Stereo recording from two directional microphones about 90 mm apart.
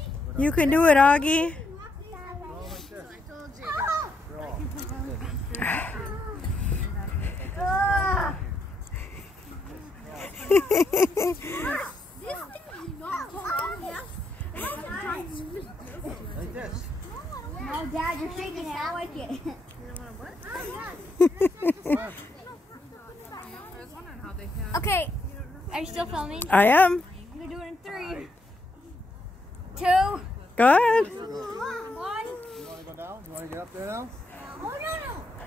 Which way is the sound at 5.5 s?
20° left (ahead or behind).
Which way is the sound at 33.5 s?
30° right (ahead or behind).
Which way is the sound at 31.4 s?
Centre (ahead or behind).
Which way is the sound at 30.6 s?
15° left (ahead or behind).